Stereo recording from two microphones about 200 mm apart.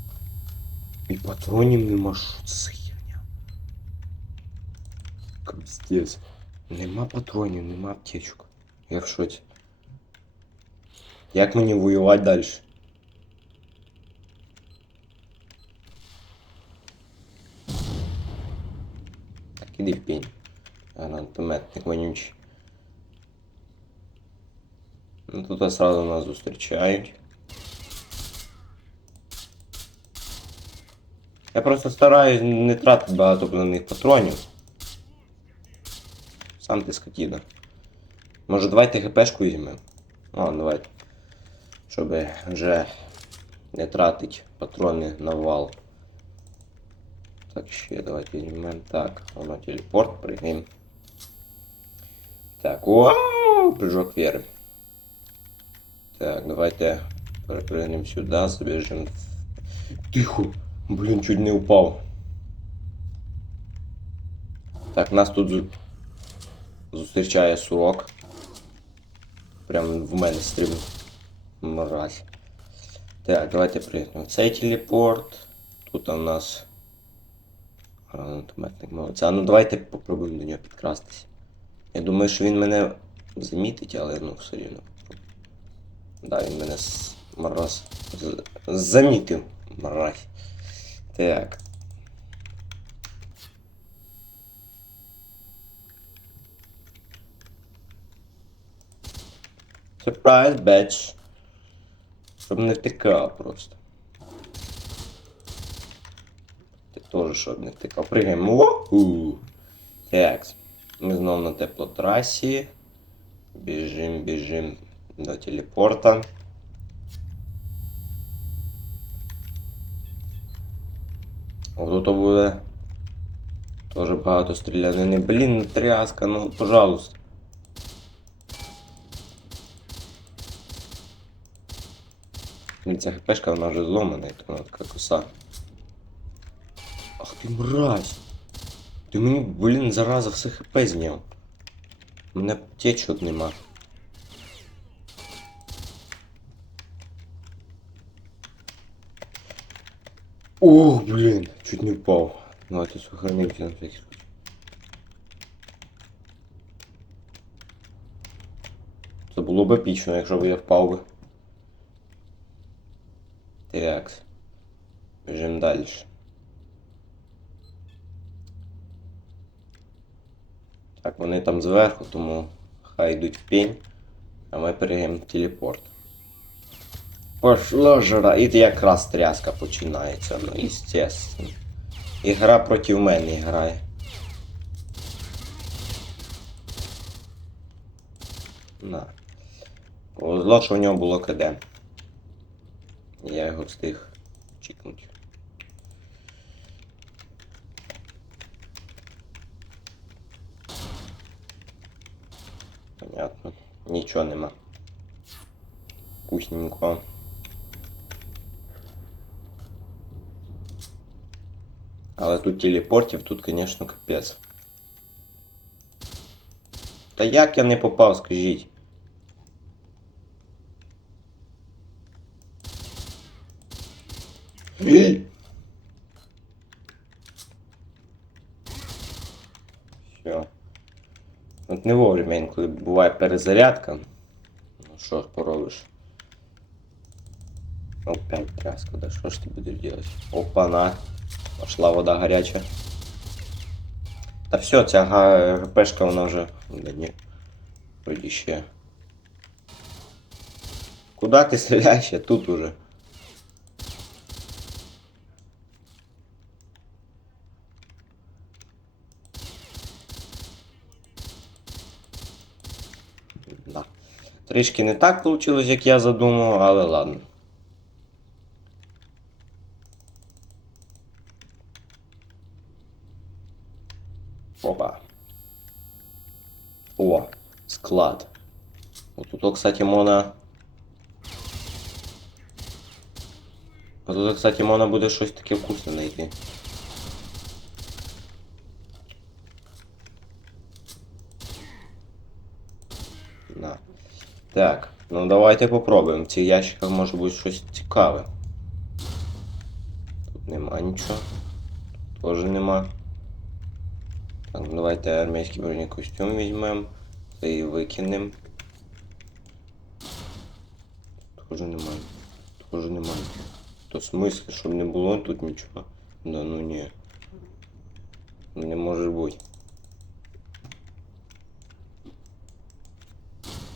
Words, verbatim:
І патронів нема, що це за херня? Капздець. Нема патронів, нема аптечок. Я в шоці. Як мені воювати далі? Так, іди в пень. Гранатометник вонючий. Ну тут сразу нас зустрічають. Я просто стараюсь не тратити багато пленних патронів. Сам ти скотіна. Може давайте ГПшку візьмемо? А, давайте. Щоб вже не тратити патрони на вал. Так, ще давайте візьмемо. Так, воно телепорт, прыгаємо. Так, ооо, прыжок веры. Так, давайте перепрыгнем сюда, забежим. Тихо! Блин, чуть не упал. Так, нас тут зустрічає сурок. Прям в мене стрибнув. Мразь. Так, давайте прыгнем. Цей телепорт. Тут у нас гранатометник молодець. А ну давайте попробуємо до нього підкрастися. Я думаю, що він мене замітить, але ну все рівно. Да, він мене мороз замітив. Мразь. Так. Surprise, bitch. Щоб не втикав просто. Ти теж щоб не втикав. Пригаємо. Так. Ми знову на теплотрасі. Біжим, біжим до телепорта. Ось тут буде теж багато стрілянини. Блін, тряска, ну, пожалуйста. Ця хпшка, вона вже зломана, і вона така коса. Ах ти мразь! Ти мені, блін, зараза, все хп зняв. У мене аптечок нема. О, блин, чуть не упал. Давайте сохранимся на всякий случай. Це було б епічно, якщо б я впав би. Так. Біжимо далі. Так, вони там зверху, тому хай йдуть в пень, а ми перейдемо в телепорт. Пошло жара, і якраз тряска починається, ну, естественно. Ігра проти мене грає. На. Повезло, що в нього було КД. Я його встиг чікнути. Понятно. Нічого нема. Вкусненько. Але тут телепортів, тут, конечно, капець. Та як я не попав, скажіть? Все. От не вовремя інколи буває перезарядка. Ну що ж поробиш? Опять тряска, да что ж ты будешь делать? Опа-на! Пошла вода горячая. Та все, ця ГПшка вона вже... Да ні. Вроді ще. Куда ти стріляєш? Я тут уже. Да. Трішки не так вийшло, як я задумав, але ладно. Опа. О, склад. Вот тут, кстати, можна... Вот тут, кстати, можна буде щось таке вкусне знайти. На. Так, ну давайте попробуємо. В цих ящиках може бути щось цікаве. Тут нема нічого. Тут теж нема. Так, давайте армейський бронекостюм візьмемо. Це і викинемо. Тоже немає. Тоже немає. То смисл, щоб не було тут нічого. Да ну ні. Не може бути.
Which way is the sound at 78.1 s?
25° right (ahead or behind).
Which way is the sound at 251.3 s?
25° right (ahead or behind).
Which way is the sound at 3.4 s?
60° left (ahead or behind).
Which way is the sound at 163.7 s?
25° right (ahead or behind).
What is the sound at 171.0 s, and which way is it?
Speech, 25° right (ahead or behind).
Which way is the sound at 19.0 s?
60° left (ahead or behind).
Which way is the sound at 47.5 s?
25° right (ahead or behind).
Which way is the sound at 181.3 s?
Centre (ahead or behind).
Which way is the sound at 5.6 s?
20° right (ahead or behind).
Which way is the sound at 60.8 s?
25° right (ahead or behind).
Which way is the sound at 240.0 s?
Centre (ahead or behind).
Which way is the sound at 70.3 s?
Centre (ahead or behind).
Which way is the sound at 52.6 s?
25° right (ahead or behind).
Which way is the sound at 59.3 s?
25° right (ahead or behind).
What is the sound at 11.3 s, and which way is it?
Speech, 20° right (ahead or behind).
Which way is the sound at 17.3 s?
Centre (ahead or behind).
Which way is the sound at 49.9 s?
25° right (ahead or behind).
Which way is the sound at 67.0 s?
25° right (ahead or behind).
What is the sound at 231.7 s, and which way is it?
Speech, 30° right (ahead or behind).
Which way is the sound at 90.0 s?
25° right (ahead or behind).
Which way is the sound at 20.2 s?
60° left (ahead or behind).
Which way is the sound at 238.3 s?
25° right (ahead or behind).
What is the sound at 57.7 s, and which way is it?
Speech, 25° right (ahead or behind).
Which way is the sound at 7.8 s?
25° right (ahead or behind).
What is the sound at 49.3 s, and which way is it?
Speech, 60° left (ahead or behind).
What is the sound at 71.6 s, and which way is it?
Speech, 25° right (ahead or behind).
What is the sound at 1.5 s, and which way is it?
Speech, 20° right (ahead or behind).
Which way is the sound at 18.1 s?
25° left (ahead or behind).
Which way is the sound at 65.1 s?
25° right (ahead or behind).